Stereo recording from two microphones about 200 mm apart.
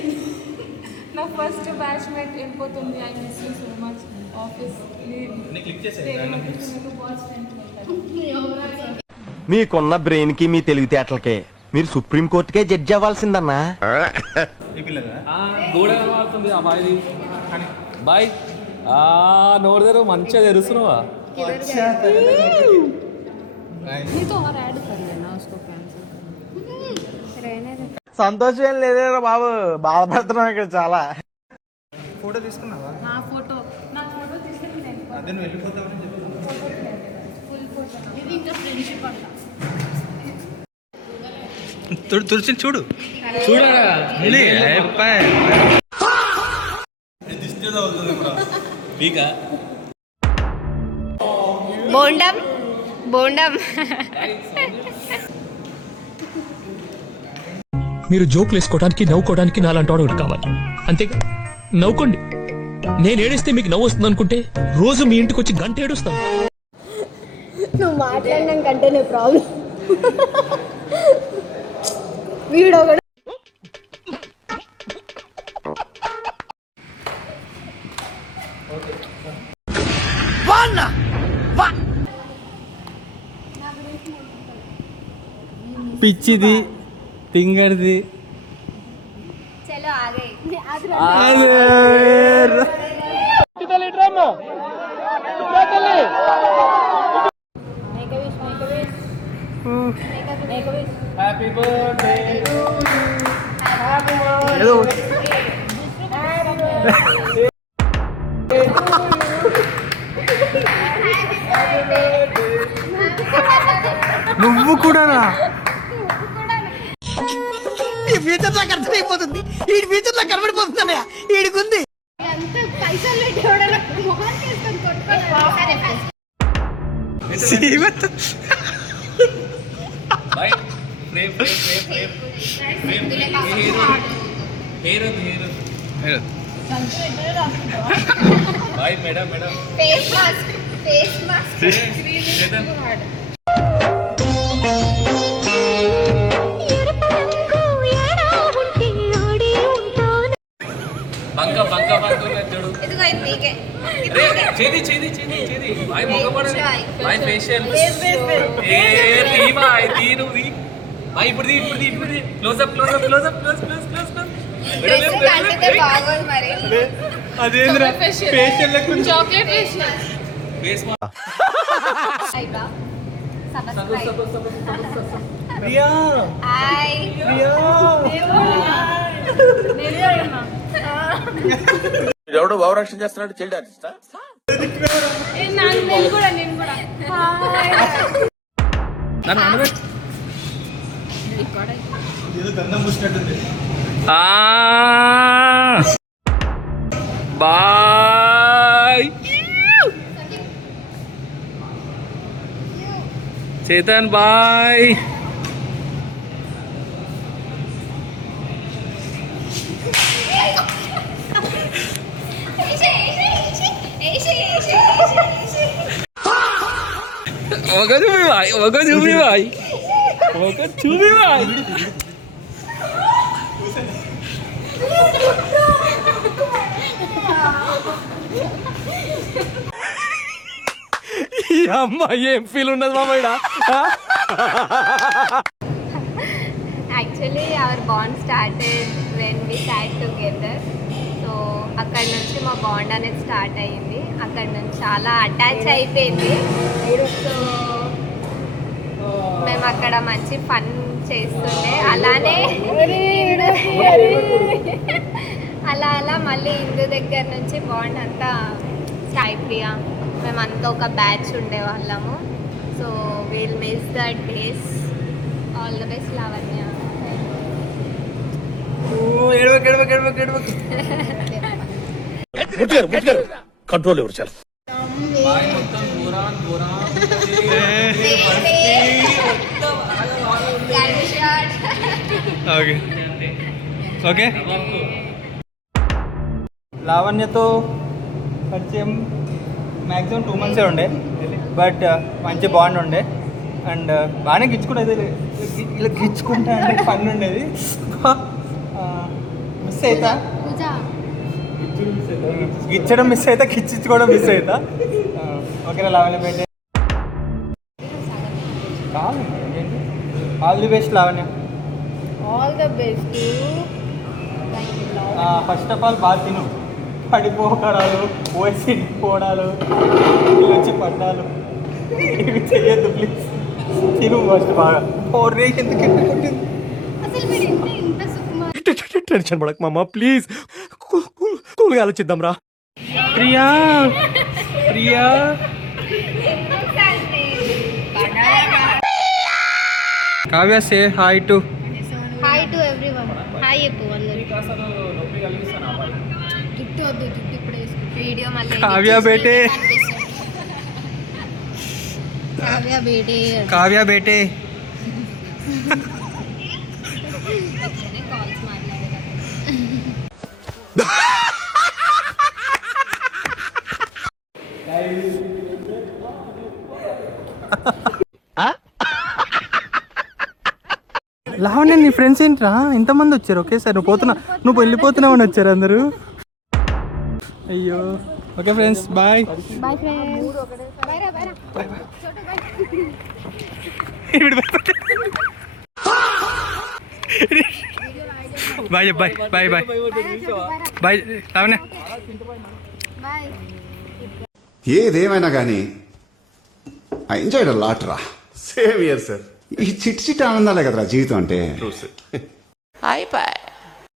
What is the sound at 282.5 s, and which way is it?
Speech, 5° right (ahead or behind).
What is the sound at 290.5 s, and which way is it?
A man's voice, 5° right (ahead or behind).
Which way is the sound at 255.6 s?
5° left (ahead or behind).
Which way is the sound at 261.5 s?
15° left (ahead or behind).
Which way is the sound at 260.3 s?
5° left (ahead or behind).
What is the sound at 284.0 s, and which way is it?
A man's voice, 5° right (ahead or behind).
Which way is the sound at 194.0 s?
10° right (ahead or behind).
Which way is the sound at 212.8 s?
55° right (ahead or behind).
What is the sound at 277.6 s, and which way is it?
Music, 5° right (ahead or behind).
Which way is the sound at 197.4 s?
10° right (ahead or behind).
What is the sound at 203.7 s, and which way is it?
Speech, 10° right (ahead or behind).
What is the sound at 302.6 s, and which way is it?
A man's voice, 15° right (ahead or behind).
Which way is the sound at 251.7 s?
10° left (ahead or behind).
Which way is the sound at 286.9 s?
20° right (ahead or behind).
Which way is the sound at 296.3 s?
10° left (ahead or behind).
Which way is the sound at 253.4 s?
10° left (ahead or behind).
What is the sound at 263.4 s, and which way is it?
Speech, 10° left (ahead or behind).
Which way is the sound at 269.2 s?
45° right (ahead or behind).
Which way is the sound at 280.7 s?
5° right (ahead or behind).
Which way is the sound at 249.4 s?
10° left (ahead or behind).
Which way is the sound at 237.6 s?
10° left (ahead or behind).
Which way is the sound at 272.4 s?
Centre (ahead or behind).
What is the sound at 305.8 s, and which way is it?
A man's voice, 10° right (ahead or behind).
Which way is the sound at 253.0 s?
30° left (ahead or behind).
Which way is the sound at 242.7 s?
10° left (ahead or behind).